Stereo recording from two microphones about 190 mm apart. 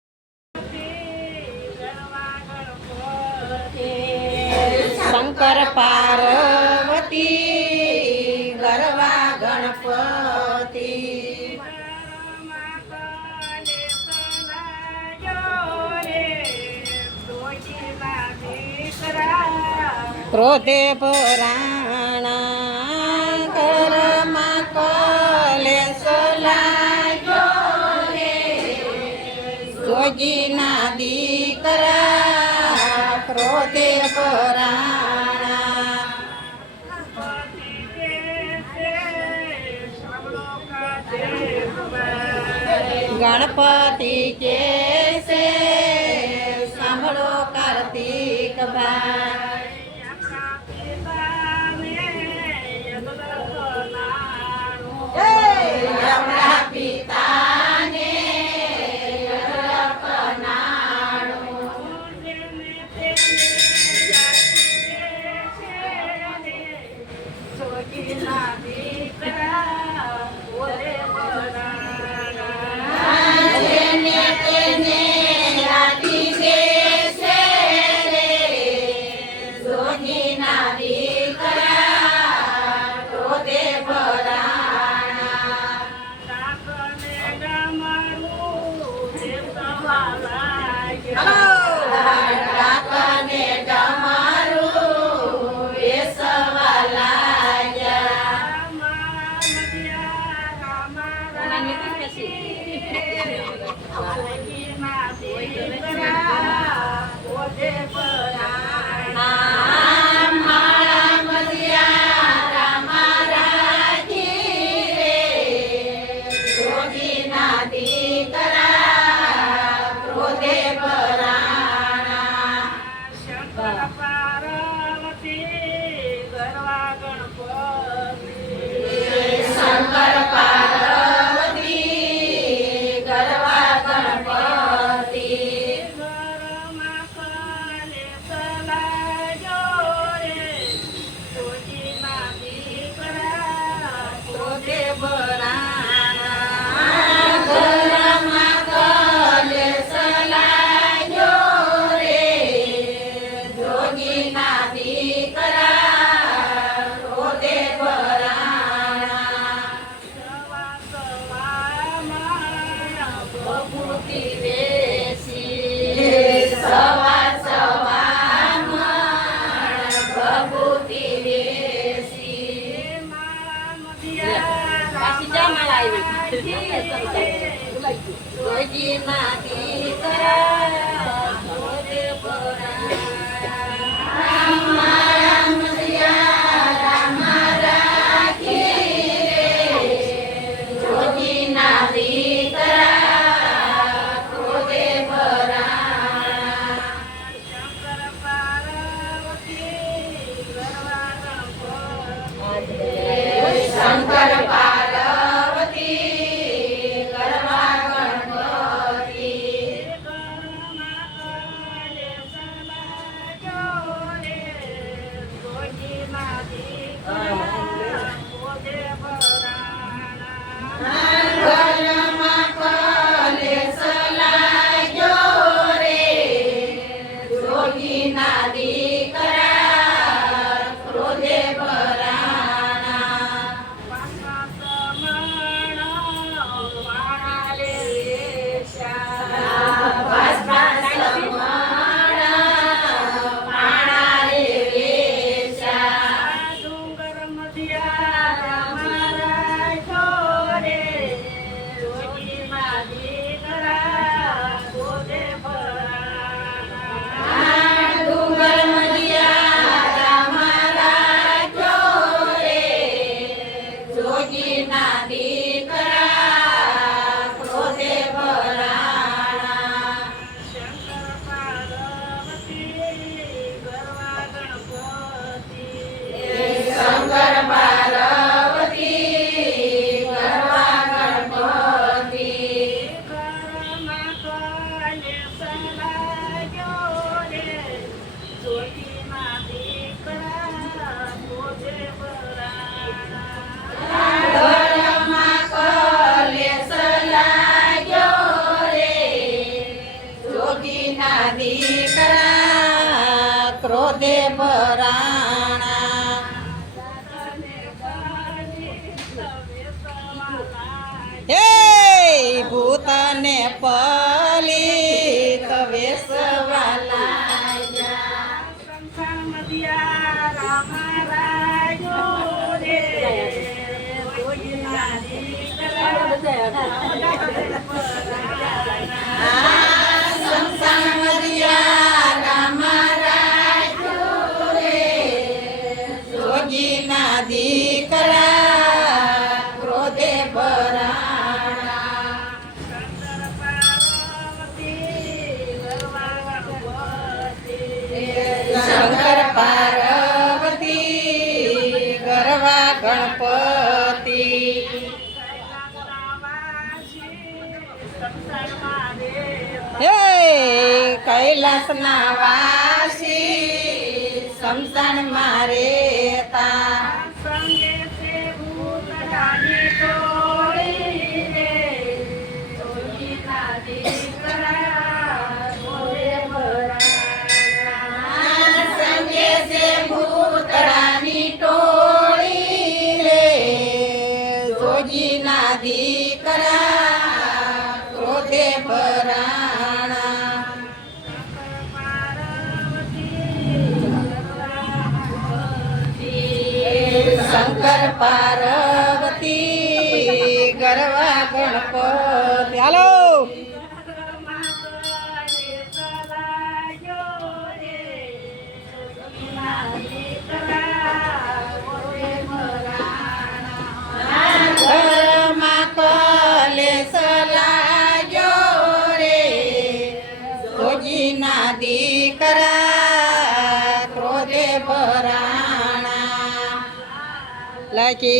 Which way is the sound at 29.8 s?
25° right (ahead or behind).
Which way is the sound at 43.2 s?
45° right (ahead or behind).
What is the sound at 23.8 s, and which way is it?
Mantra, 30° right (ahead or behind).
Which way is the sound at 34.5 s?
25° right (ahead or behind).